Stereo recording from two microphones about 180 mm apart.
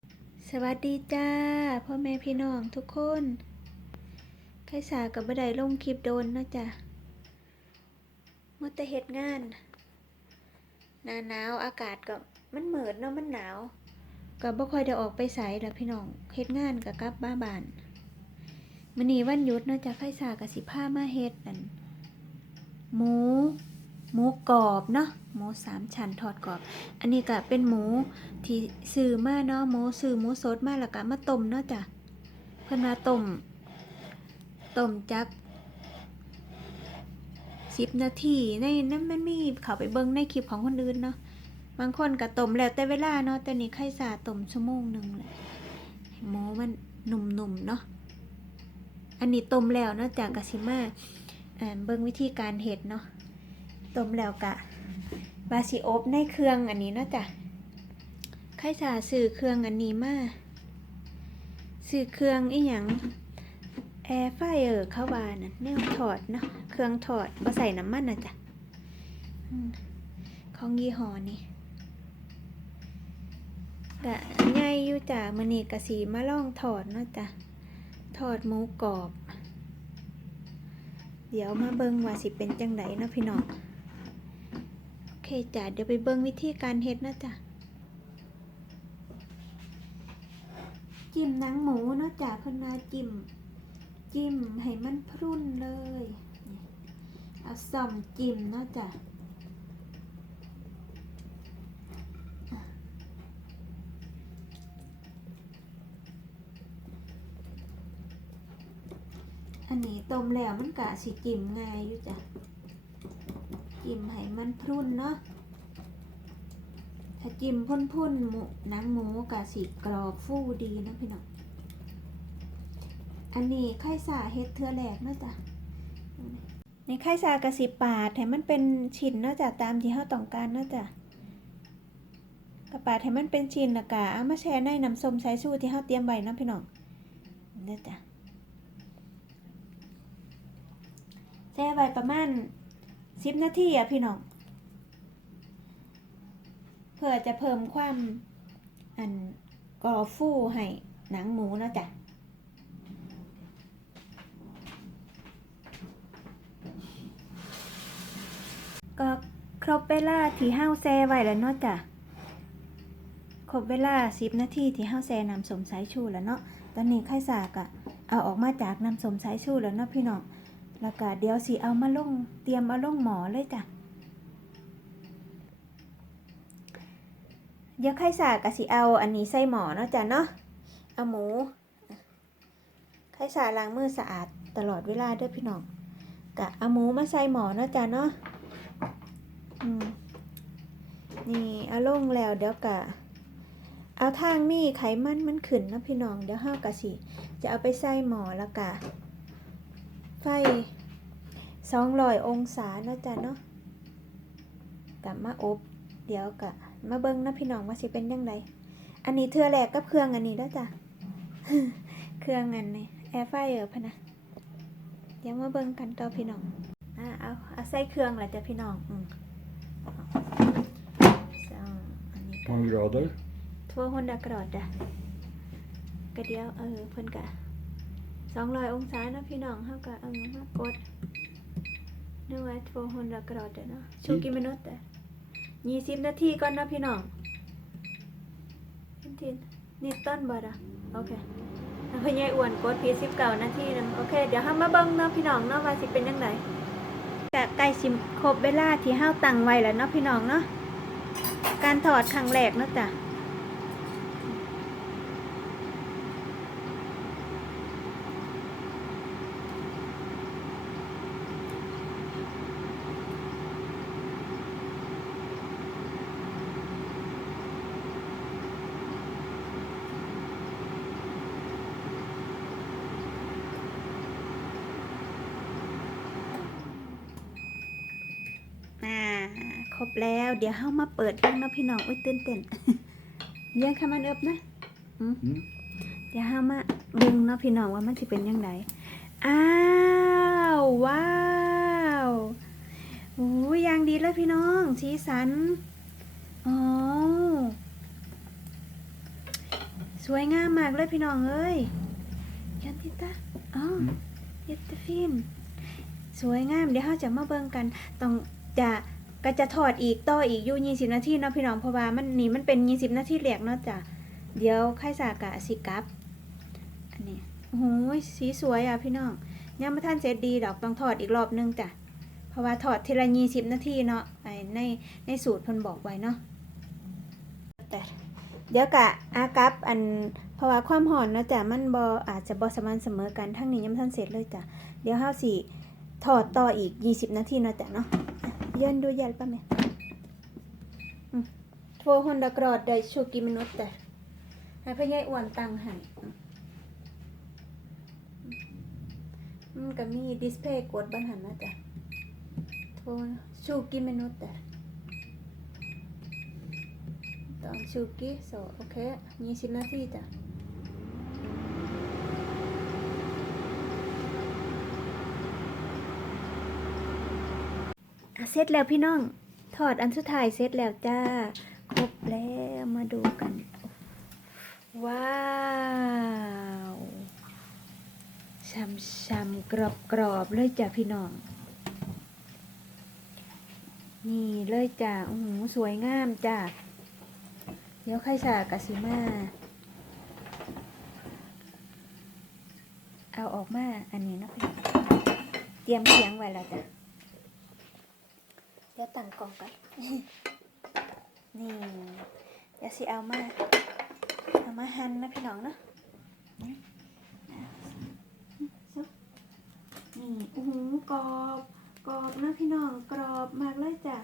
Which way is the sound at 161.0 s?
10° right (ahead or behind).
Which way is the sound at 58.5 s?
5° right (ahead or behind).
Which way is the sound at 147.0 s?
35° right (ahead or behind).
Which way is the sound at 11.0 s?
Centre (ahead or behind).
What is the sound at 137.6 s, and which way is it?
A woman's voice, 35° right (ahead or behind).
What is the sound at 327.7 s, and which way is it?
A woman's voice, 20° right (ahead or behind).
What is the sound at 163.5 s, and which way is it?
A woman's voice, 10° right (ahead or behind).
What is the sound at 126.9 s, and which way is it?
A woman's voice, 30° right (ahead or behind).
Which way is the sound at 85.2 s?
5° right (ahead or behind).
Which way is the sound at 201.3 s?
10° right (ahead or behind).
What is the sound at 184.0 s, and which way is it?
A woman's voice, 15° right (ahead or behind).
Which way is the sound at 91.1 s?
20° right (ahead or behind).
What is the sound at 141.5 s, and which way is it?
A woman's voice, 30° right (ahead or behind).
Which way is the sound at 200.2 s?
20° right (ahead or behind).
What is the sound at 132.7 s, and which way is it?
A woman's voice, 30° right (ahead or behind).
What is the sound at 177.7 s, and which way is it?
A woman's voice, 10° right (ahead or behind).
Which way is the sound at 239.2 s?
5° right (ahead or behind).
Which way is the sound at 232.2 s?
5° right (ahead or behind).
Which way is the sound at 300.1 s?
Centre (ahead or behind).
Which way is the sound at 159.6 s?
10° right (ahead or behind).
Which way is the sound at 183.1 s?
20° right (ahead or behind).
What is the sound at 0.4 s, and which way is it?
A woman's voice, centre (ahead or behind).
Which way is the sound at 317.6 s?
Centre (ahead or behind).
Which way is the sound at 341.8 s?
20° right (ahead or behind).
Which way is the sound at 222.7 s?
40° right (ahead or behind).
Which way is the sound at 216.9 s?
10° right (ahead or behind).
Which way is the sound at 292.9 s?
5° left (ahead or behind).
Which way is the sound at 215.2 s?
Centre (ahead or behind).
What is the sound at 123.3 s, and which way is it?
A woman's voice, 25° right (ahead or behind).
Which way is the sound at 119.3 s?
25° right (ahead or behind).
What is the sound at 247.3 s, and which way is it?
Speech, centre (ahead or behind).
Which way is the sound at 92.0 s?
20° right (ahead or behind).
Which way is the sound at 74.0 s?
5° right (ahead or behind).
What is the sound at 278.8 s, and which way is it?
Speech, centre (ahead or behind).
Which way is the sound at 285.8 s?
10° left (ahead or behind).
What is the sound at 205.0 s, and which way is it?
A woman's voice, 10° right (ahead or behind).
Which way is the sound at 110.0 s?
20° right (ahead or behind).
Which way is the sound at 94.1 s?
20° right (ahead or behind).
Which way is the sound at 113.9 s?
20° right (ahead or behind).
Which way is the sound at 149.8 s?
40° right (ahead or behind).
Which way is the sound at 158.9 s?
10° right (ahead or behind).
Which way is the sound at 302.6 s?
10° left (ahead or behind).